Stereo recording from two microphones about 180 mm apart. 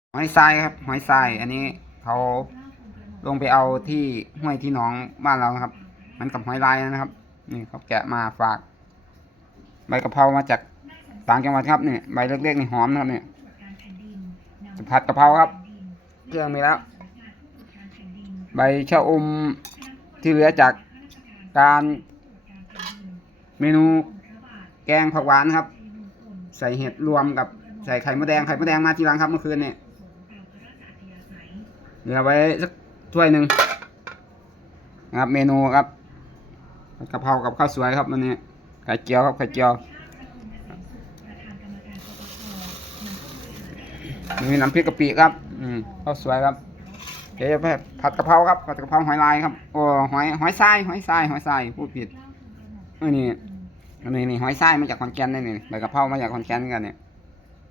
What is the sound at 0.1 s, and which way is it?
Speech, 10° left (ahead or behind).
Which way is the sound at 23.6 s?
5° left (ahead or behind).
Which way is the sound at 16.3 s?
20° left (ahead or behind).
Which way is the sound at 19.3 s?
Centre (ahead or behind).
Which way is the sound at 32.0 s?
15° left (ahead or behind).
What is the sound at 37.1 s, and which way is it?
Speech, 5° left (ahead or behind).